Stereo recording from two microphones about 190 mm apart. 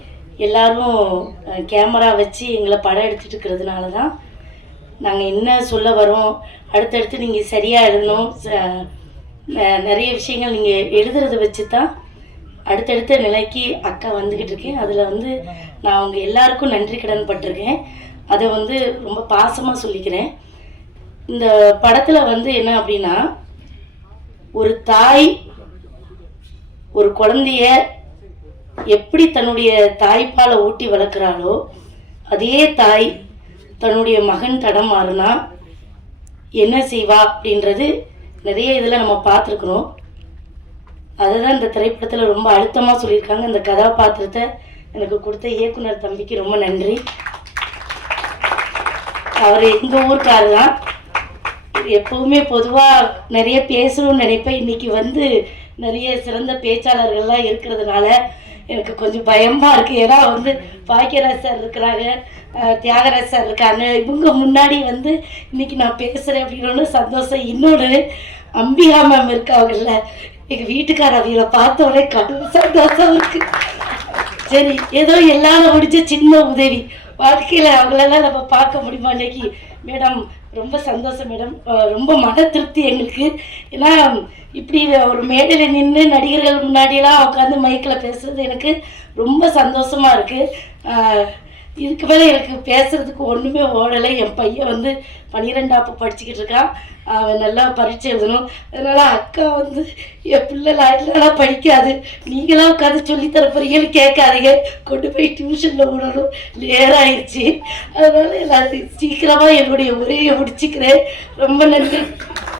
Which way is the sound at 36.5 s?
35° left (ahead or behind).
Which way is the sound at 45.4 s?
35° left (ahead or behind).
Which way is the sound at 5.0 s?
35° left (ahead or behind).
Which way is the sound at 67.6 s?
35° left (ahead or behind).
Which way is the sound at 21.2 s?
35° left (ahead or behind).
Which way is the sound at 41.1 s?
35° left (ahead or behind).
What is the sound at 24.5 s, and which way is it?
A woman's voice, 35° left (ahead or behind).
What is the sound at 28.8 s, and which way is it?
A woman's voice, 35° left (ahead or behind).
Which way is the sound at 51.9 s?
35° left (ahead or behind).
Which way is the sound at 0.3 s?
35° left (ahead or behind).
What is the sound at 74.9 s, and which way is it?
A woman's voice, 35° left (ahead or behind).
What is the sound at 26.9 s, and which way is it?
A woman's voice, 35° left (ahead or behind).